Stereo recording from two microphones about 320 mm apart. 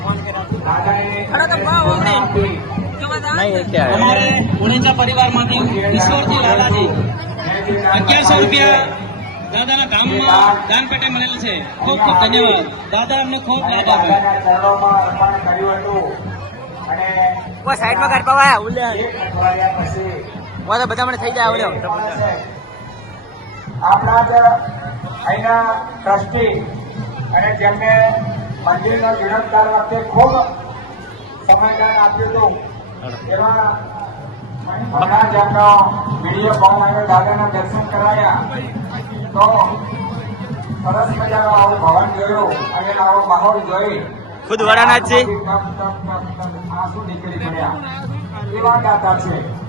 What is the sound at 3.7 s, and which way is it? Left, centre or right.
Speech, centre.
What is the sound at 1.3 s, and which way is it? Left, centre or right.
Music, centre.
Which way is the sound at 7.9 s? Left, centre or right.
Right.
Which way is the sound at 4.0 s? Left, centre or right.
Right.